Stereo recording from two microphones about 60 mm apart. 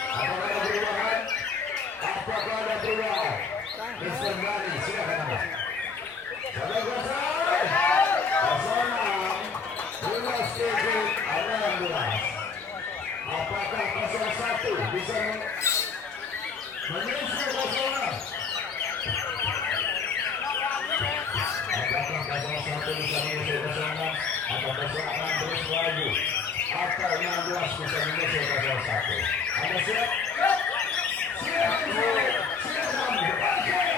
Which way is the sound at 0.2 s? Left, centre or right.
Centre.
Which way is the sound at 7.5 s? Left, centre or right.
Left.